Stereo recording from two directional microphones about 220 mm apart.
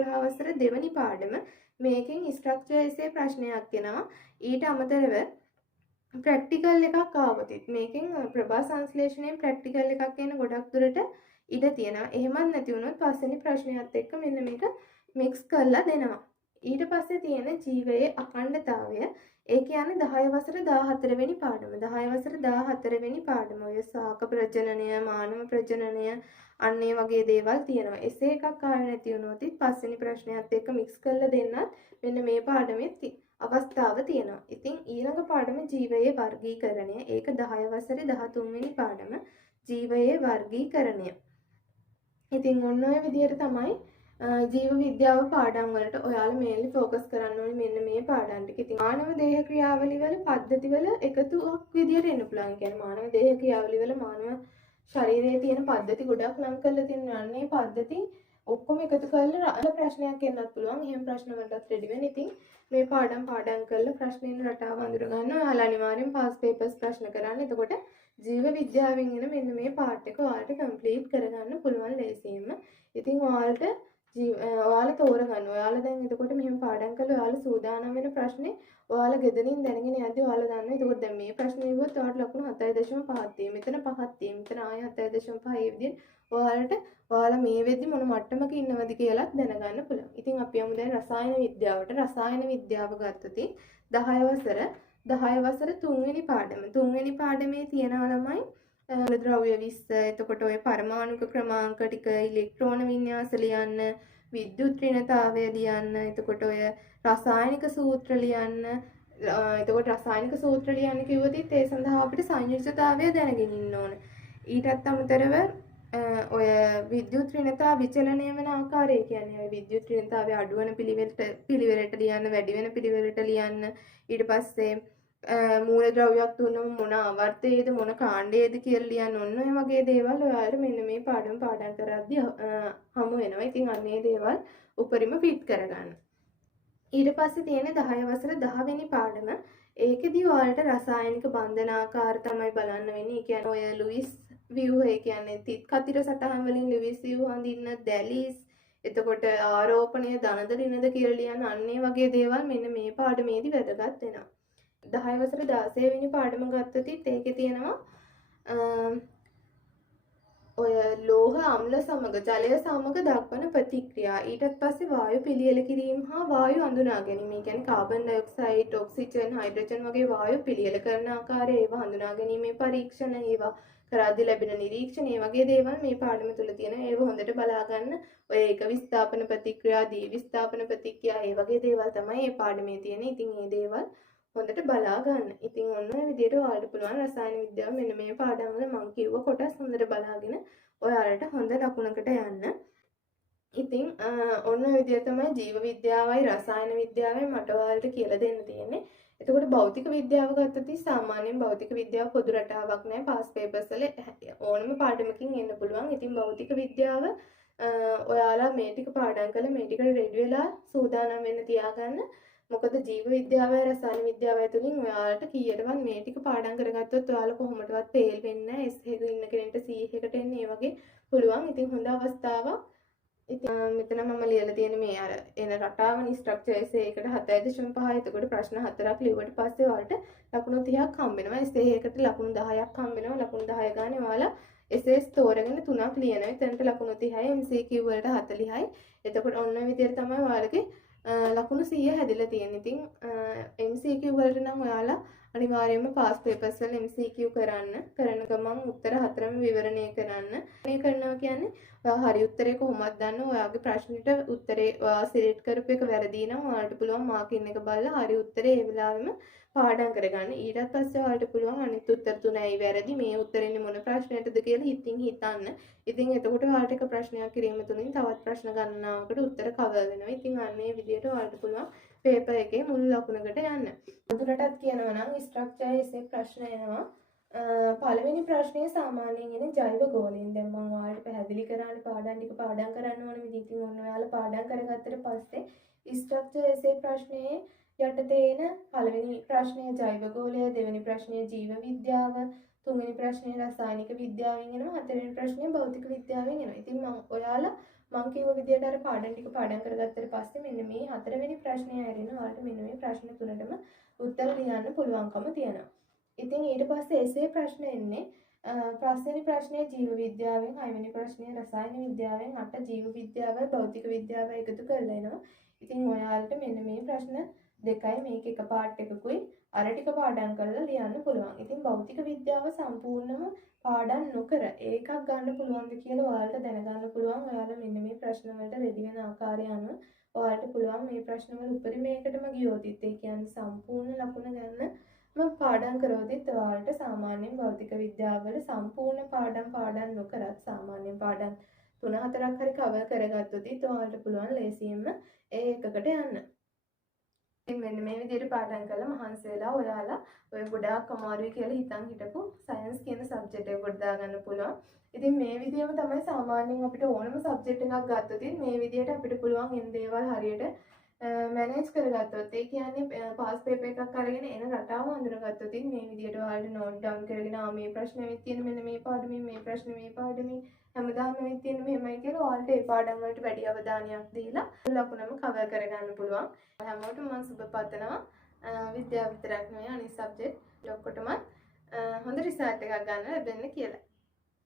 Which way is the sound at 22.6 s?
40° left (ahead or behind).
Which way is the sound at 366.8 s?
5° left (ahead or behind).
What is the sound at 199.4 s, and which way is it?
A woman's voice, 30° left (ahead or behind).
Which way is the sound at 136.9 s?
35° left (ahead or behind).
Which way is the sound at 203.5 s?
30° left (ahead or behind).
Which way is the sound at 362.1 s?
5° left (ahead or behind).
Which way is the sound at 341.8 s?
35° right (ahead or behind).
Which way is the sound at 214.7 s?
30° left (ahead or behind).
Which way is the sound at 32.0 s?
35° left (ahead or behind).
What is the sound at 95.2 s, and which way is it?
A woman's voice, 35° left (ahead or behind).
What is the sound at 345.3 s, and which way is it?
A woman's voice, 35° right (ahead or behind).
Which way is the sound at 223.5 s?
35° left (ahead or behind).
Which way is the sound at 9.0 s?
35° left (ahead or behind).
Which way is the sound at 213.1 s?
35° left (ahead or behind).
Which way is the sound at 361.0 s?
5° left (ahead or behind).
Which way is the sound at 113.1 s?
35° left (ahead or behind).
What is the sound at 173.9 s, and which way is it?
A woman's voice, 35° left (ahead or behind).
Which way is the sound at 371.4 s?
Centre (ahead or behind).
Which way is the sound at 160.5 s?
35° left (ahead or behind).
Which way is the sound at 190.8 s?
35° left (ahead or behind).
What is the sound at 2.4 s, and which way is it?
A woman's voice, 40° left (ahead or behind).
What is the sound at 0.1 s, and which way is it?
A woman's voice, 35° left (ahead or behind).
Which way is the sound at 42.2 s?
35° left (ahead or behind).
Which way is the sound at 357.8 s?
Centre (ahead or behind).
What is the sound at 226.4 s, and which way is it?
A woman's voice, 35° left (ahead or behind).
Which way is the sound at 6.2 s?
40° left (ahead or behind).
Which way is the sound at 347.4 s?
Centre (ahead or behind).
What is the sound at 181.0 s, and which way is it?
A woman's voice, 30° left (ahead or behind).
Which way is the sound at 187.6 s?
35° left (ahead or behind).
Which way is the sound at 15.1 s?
40° left (ahead or behind).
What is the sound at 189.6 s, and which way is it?
A woman's voice, 35° left (ahead or behind).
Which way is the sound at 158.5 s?
35° left (ahead or behind).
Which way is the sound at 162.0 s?
35° left (ahead or behind).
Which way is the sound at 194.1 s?
35° left (ahead or behind).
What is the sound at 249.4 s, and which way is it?
A woman's voice, 35° left (ahead or behind).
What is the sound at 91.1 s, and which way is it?
A woman's voice, 30° left (ahead or behind).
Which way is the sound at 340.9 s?
35° right (ahead or behind).